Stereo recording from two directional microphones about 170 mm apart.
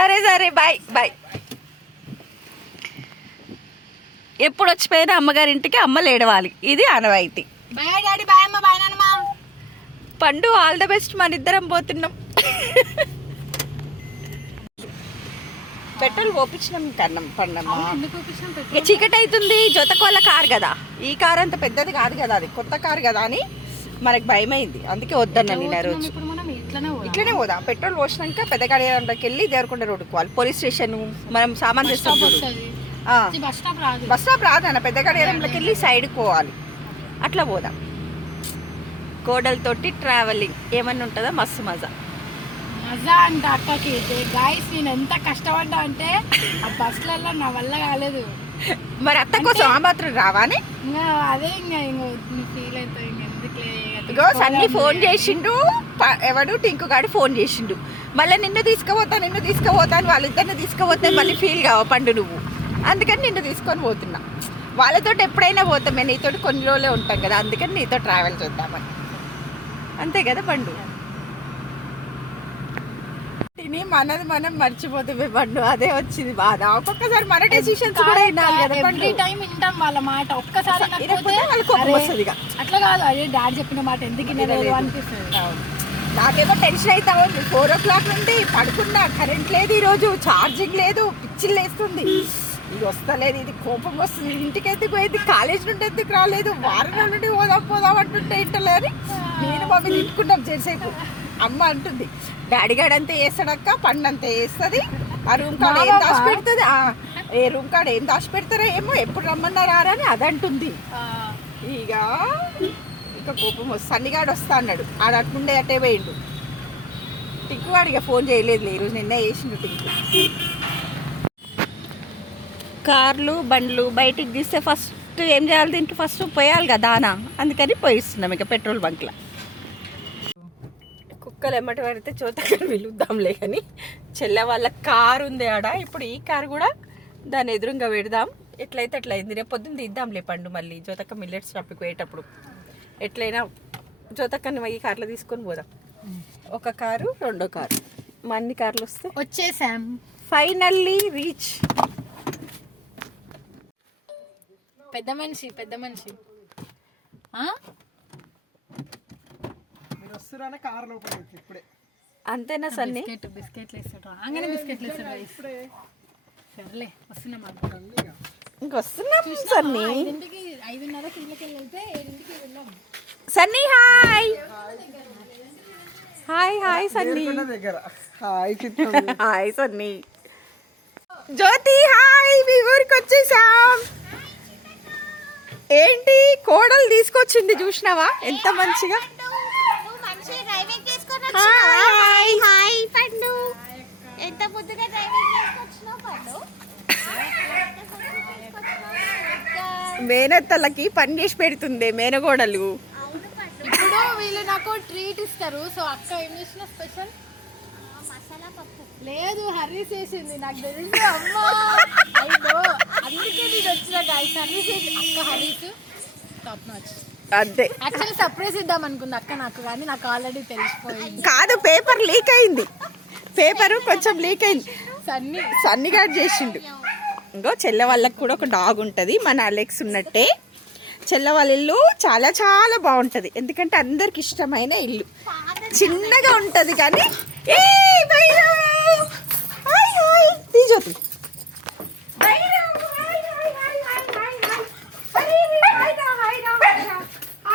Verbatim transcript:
సరే సరే bye bye. ఎప్పుడు వచ్చిపోయినా అమ్మగారింటికి అమ్మలు ఏడవాలి, ఇది ఆనవాయితీ. బాయ్ డాడీ, బాయ్ అమ్మ, బాయ్ నాన్నమ్మ. పండు ఆల్ ద బెస్ట్, మన ఇద్దరం పోతున్నాం. పెట్రోల్ పోపించినాం కన్నం పండమ్మా. ఇక చీకటి అవుతుంది, జొతకోళ్ళ కారు కదా, ఈ కారు అంత పెద్దది కాదు కదా, అది కొత్త కారు కదా అని మనకు భయం అయింది, అందుకే వద్దన్నా నేను ఆ రోజు. ఇట్లనే పోదా, పెట్రోల్ పోసినాక పెద్దగాడి దగ్గరికి వెళ్ళి దేవరకొండ రోడ్డుకు పోవాలి, పోలీస్ స్టేషన్ మనం సామాన్ తెస్తాం. బస్ స్టాప్ రాదన్న, పెద్దగాడికి వెళ్ళి సైడ్కి పోవాలి, అట్లా పోదాం. కోడలతోటి ట్రావెలింగ్ ఏమన్నా ఉంటుందా, మస్తు మజా మజా అంటే అక్కకి అయితే. గాయస్ నేను ఎంత కష్టపడ్డా అంటే ఆ బస్సులలో నా వల్ల కాలేదు. మరి అత్త కోసం ఆ మాత్రం రావాని అదే ఇంకా ఇంకో ఫీల్ అవుతాయి. ఇగో సన్నీ ఫోన్ చేసిండు, ఎవడు టింకు గాడు ఫోన్ చేసిండు, మళ్ళీ నిన్ను తీసుకుపోతా నిన్ను తీసుకుపోతా అని వాళ్ళిద్దరిని తీసుకుపోతే మళ్ళీ ఫీల్ కావు పండు నువ్వు, అందుకని నిన్ను తీసుకొని పోతున్నా. వాళ్ళతో ఎప్పుడైనా పోతాం, మేము నీతో కొన్ని రోజులే ఉంటాం కదా, అందుకని నీతో ట్రావెల్ చేద్దామని, అంతే కదా పండు. తిని మనది మనం మర్చిపోతామే పండు, అదే వచ్చింది బాధ. ఒక్కొక్కసారి మన డెసిషన్స్ కూడా వినాలి కదా పండు, టైం వింటాం వాళ్ళ మాట. ఒక్కసారి అట్లా కాదు, అదే డాడీ చెప్పిన మాట ఎందుకు అనిపిస్తుంది. నాకేమో టెన్షన్ అవుతా ఉంది, ఫోర్ ఓ క్లాక్ నుండి పడుకున్నా, కరెంట్ లేదు, ఈరోజు ఛార్జింగ్ లేదు, పిచ్చిలు వేస్తుంది, ఇది వస్తలేదు, ఇది కోపం వస్తుంది. ఇంటికి ఎందుకు పోయింది, కాలేజ్ నుండి ఎందుకు రాలేదు, వారం నుండి పోదాం పోదాం అంటుంటే ఇంటలే అని నేను మమ్మీ తిట్టుకున్నాం చేసేపు. అమ్మ అంటుంది డాడీ గాడు అంతే వేస్తాడక్క, పండు అంతే వేస్తుంది, ఆ రూమ్ కాడ ఏం దాచి పెడుతుంది, ఏ రూమ్ కాడ ఏం దాచి పెడతారో ఏమో, ఎప్పుడు రమ్మన్నారా అని అదంటుంది. ఇక ఇంకా కోపం వస్తుంది. సన్నిగాడు వస్తా అన్నాడు, ఆడ అట్నుండే అట్టే పోయిండు. టింకు వాడు ఇక ఫోన్ చేయలేదు, ఈరోజు నిన్నే వేసిండు టింకు. కార్లు బండ్లు బయటికి తీస్తే ఫస్ట్ ఏం చేయాలి, దీంట్లో ఫస్ట్ పోయాలి కదా దానా, అందుకని పోయిస్తున్నాం ఇక పెట్రోల్ బంక్లో. కుక్కలు ఎమ్మటి పడితే చోతకని పిలుద్దాంలే కానీ, చెల్లె వాళ్ళ కారు ఉంది ఆడ, ఇప్పుడు ఈ కారు కూడా దాన్ని ఎదురుగా పెడదాం. ఎట్లయితే అట్లా అయింది, రేపు పొద్దున్న తీద్దాంలే పండు, మళ్ళీ జ్యోతక్క మిల్లెట్స్ షాప్కి పోయేటప్పుడు ఎట్లయినా జ్యోతక్కని ఈ కార్లో తీసుకొని పోదాం. ఒక కారు రెండో కారు, మా అన్ని కార్లు వస్తే వచ్చేసాం, ఫైనల్లీ రీచ్. పెద్ద మనిషి పెద్ద మనిషి అంతేనా సన్నీ? బిస్కెట్లు Sunny Sunny hi hi hi Sunny hi Sunny. జ్యోతి హాయ్, మీ ఊరికి వచ్చేసాం. ఏంటి కోడలు తీసుకొచ్చింది చూసినావా ఎంత మంచిగా. హాయ్ హాయ్ పండు, ఎంత ముద్దుగా డ్రైవింగ్ చేసుకొచ్చినావు పండు. మేనత్తలకి పని చేసి పెడుతుంది మేనగోడలు. ఇప్పుడు వీళ్ళు నాకు ట్రీట్ ఇస్తారు, సో అక్క ఏం చేసిన స్పెషల్ మసాలా పప్పు లేదు హర్రీస్ చేసింది, నాకు తెలుసు అమ్మా. అయ్యో అందుకే నేను వచ్చిన గాయస్, హర్రీస్ చేసి అక్క హర్రీస్ టాప్ నాచ్. అంతే, యాక్చువల్లీ సర్ప్రైజ్ ఇద్దాం అనుకుంది అక్క నాకు, కానీ నాకు ఆల్రెడీ తెలిసిపోయింది. కాదు పేపర్ లీక్ అయింది, పేపర్ కొంచెం లీక్ అయింది, సన్నీ సన్నీగాడు చేసిండు. ఇంకో చెల్లె వాళ్ళకి కూడా ఒక డాగ్ ఉంటుంది, మన అలెక్స్ ఉన్నట్టే. చెల్లె వాళ్ళ ఇల్లు చాలా చాలా బాగుంటుంది, ఎందుకంటే అందరికి ఇష్టమైన ఇల్లు, చిన్నగా ఉంటుంది కానీ జ్యోతి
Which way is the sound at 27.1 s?
20° left (ahead or behind).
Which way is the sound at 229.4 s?
15° left (ahead or behind).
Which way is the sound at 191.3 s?
25° left (ahead or behind).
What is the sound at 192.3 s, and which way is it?
Child singing, 25° left (ahead or behind).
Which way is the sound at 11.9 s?
20° left (ahead or behind).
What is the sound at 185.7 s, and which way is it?
A woman's voice, 20° left (ahead or behind).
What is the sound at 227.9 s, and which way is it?
A woman's voice, 30° left (ahead or behind).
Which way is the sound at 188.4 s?
20° left (ahead or behind).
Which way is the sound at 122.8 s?
35° left (ahead or behind).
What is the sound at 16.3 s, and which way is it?
Speech, 45° left (ahead or behind).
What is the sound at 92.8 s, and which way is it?
Speech, 30° left (ahead or behind).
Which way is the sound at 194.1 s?
70° left (ahead or behind).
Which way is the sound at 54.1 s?
25° left (ahead or behind).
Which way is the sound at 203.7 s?
15° left (ahead or behind).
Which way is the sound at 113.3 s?
50° left (ahead or behind).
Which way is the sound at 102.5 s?
15° left (ahead or behind).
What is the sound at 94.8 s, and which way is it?
Speech, 25° left (ahead or behind).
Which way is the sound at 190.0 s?
10° left (ahead or behind).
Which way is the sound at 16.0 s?
30° left (ahead or behind).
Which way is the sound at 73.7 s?
25° left (ahead or behind).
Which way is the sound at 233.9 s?
30° left (ahead or behind).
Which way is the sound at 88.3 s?
25° left (ahead or behind).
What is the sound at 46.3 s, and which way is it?
Speech, 15° left (ahead or behind).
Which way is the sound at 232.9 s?
10° left (ahead or behind).